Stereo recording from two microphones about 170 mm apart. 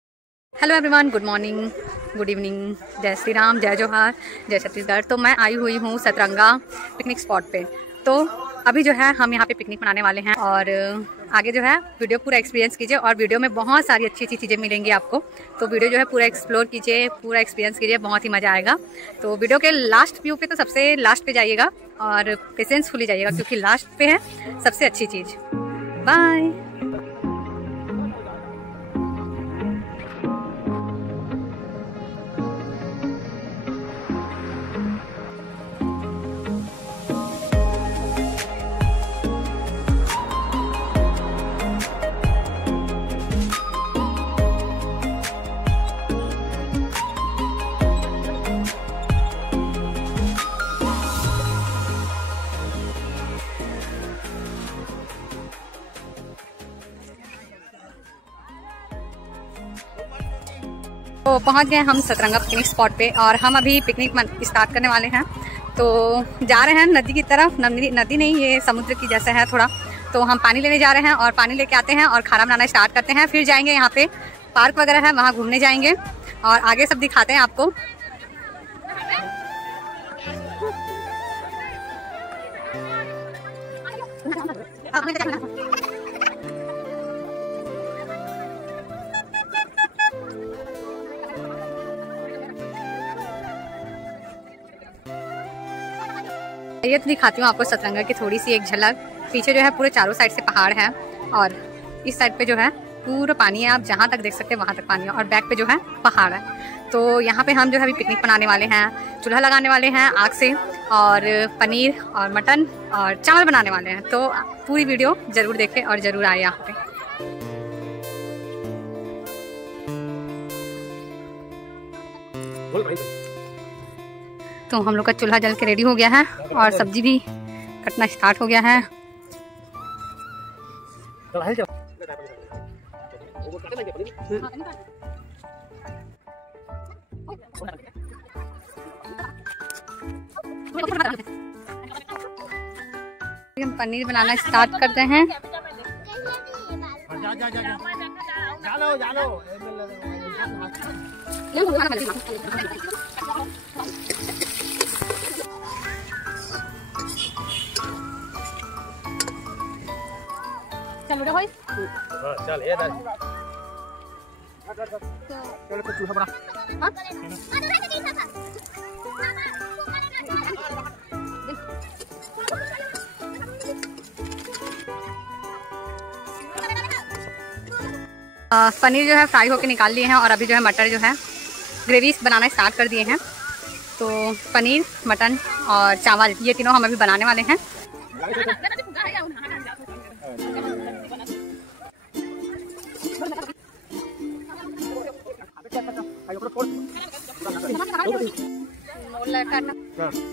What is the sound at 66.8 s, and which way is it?
A woman's voice, centre (ahead or behind).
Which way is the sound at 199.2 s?
70° left (ahead or behind).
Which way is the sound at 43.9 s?
Centre (ahead or behind).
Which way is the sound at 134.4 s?
30° left (ahead or behind).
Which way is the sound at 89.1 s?
35° left (ahead or behind).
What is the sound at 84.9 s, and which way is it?
A woman's voice, 5° left (ahead or behind).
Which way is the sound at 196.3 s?
25° right (ahead or behind).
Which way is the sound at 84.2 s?
25° left (ahead or behind).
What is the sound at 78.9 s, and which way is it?
Chatter, 20° right (ahead or behind).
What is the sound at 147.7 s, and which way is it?
Music, 15° right (ahead or behind).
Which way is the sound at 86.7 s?
Centre (ahead or behind).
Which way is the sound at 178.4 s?
10° right (ahead or behind).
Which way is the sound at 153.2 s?
40° left (ahead or behind).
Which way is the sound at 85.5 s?
45° left (ahead or behind).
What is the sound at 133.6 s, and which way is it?
Speech, 45° left (ahead or behind).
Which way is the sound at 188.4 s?
85° left.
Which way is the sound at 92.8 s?
Centre (ahead or behind).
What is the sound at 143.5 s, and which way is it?
Speech, centre (ahead or behind).